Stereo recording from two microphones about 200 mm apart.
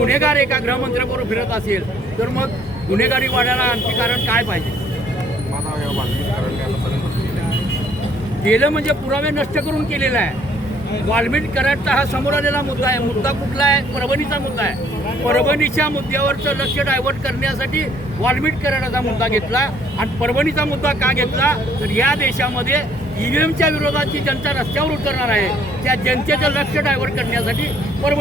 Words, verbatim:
गुन्हेगार एका गृहमंत्र्याबरोबर फिरत असेल तर मग गुन्हेगारी वाढायला आणखी कारण काय पाहिजे? केलं म्हणजे पुरावे नष्ट करून केलेला आहे. वाल्मिक कराडचा हा समोर आलेला मुद्दा आहे. मुद्दा कुठला आहे? परभणीचा मुद्दा आहे. परभणीच्या मुद्द्यावरचं लक्ष डायव्हर्ट करण्यासाठी वाल्मिक कराडाचा मुद्दा घेतला. आणि परभणीचा मुद्दा का घेतला तर या देशामध्ये ईव्हीएमच्या विरोधात जी जनता रस्त्यावर उतरणार आहे त्या जनतेचं लक्ष डायव्हर्ट करण्यासाठी परभणी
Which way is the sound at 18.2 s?
15° left (ahead or behind).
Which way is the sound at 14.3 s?
15° left (ahead or behind).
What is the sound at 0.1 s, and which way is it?
Speech, 15° left (ahead or behind).